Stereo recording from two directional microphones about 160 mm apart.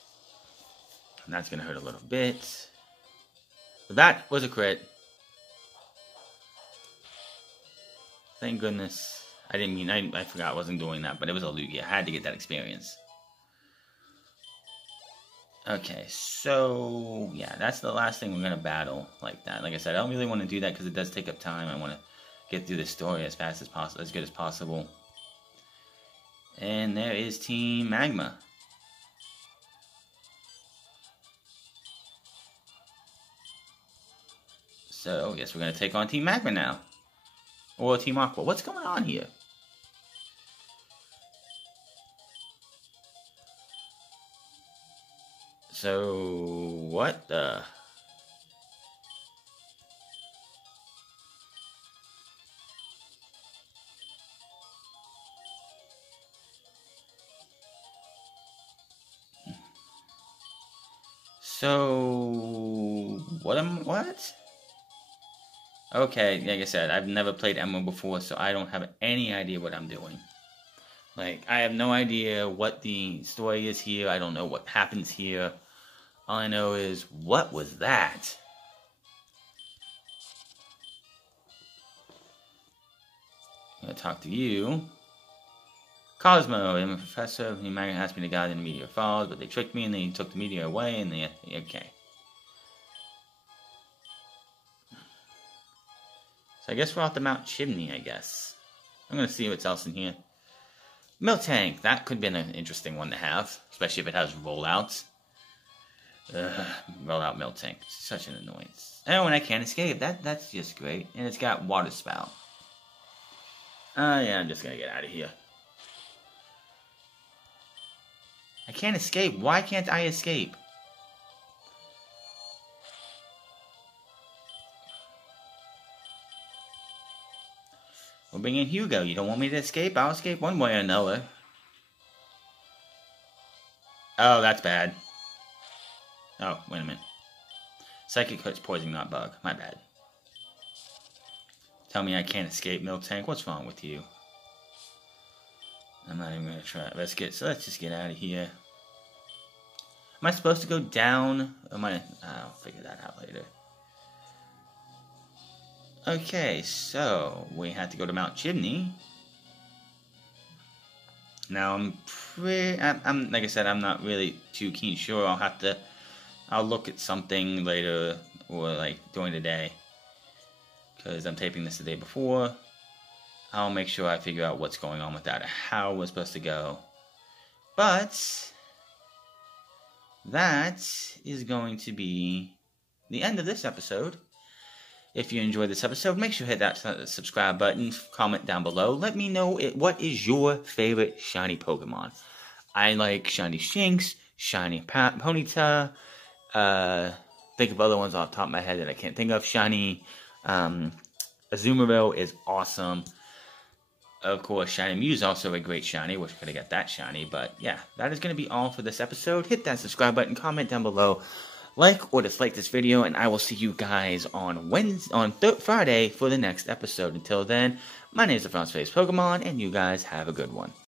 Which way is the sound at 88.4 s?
Centre (ahead or behind).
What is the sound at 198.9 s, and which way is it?
Speech, 15° left (ahead or behind).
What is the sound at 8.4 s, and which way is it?
Speech, 5° left (ahead or behind).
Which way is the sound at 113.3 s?
35° left (ahead or behind).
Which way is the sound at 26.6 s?
Centre (ahead or behind).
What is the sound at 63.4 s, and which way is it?
Music, centre (ahead or behind).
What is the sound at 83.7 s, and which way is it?
Speech, centre (ahead or behind).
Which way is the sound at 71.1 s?
5° left (ahead or behind).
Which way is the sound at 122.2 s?
35° left (ahead or behind).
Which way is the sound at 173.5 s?
Centre (ahead or behind).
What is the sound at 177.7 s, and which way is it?
Speech, 5° left (ahead or behind).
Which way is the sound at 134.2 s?
5° left (ahead or behind).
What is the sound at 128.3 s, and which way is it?
Speech, 5° left (ahead or behind).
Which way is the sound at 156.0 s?
Centre (ahead or behind).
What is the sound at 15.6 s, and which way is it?
Speech, centre (ahead or behind).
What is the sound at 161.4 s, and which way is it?
Speech, centre (ahead or behind).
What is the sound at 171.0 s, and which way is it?
Speech, centre (ahead or behind).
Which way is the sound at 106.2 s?
10° left (ahead or behind).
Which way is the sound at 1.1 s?
10° left (ahead or behind).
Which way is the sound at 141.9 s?
Centre (ahead or behind).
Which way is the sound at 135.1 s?
35° left (ahead or behind).